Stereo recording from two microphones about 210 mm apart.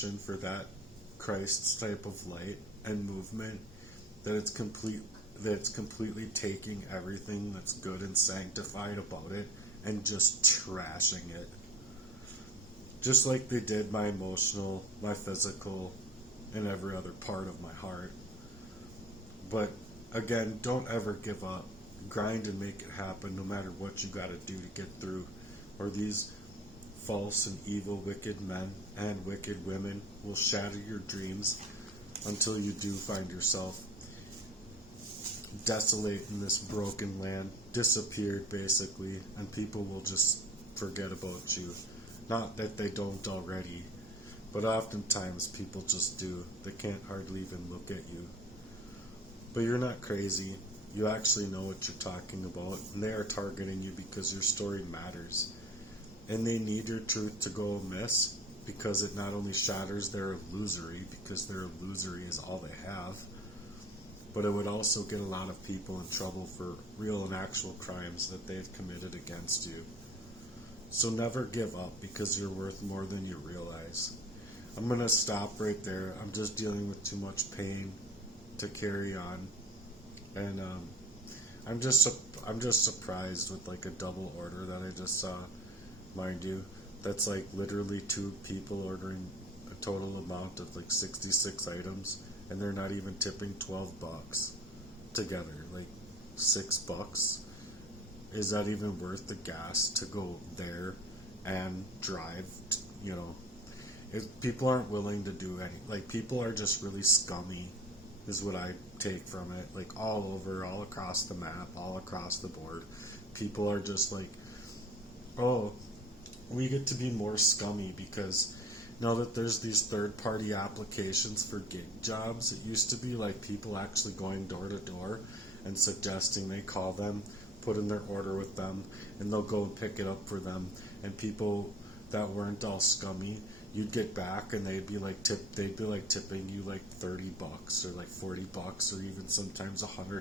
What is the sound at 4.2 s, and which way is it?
Speech, 15° left (ahead or behind).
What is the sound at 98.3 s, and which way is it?
Speech, 15° left (ahead or behind).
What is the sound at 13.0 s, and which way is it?
Speech, 10° left (ahead or behind).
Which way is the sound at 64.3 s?
15° left (ahead or behind).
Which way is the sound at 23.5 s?
10° left (ahead or behind).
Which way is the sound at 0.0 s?
15° left (ahead or behind).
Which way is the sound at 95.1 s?
15° left (ahead or behind).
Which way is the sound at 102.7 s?
15° left (ahead or behind).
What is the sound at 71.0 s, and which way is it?
Speech, 15° left (ahead or behind).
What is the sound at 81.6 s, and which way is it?
Speech, 15° left (ahead or behind).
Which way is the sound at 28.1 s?
10° left (ahead or behind).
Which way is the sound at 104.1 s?
15° left (ahead or behind).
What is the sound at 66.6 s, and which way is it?
Speech, 10° left (ahead or behind).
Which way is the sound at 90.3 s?
15° left (ahead or behind).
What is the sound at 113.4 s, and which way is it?
Speech, 15° left (ahead or behind).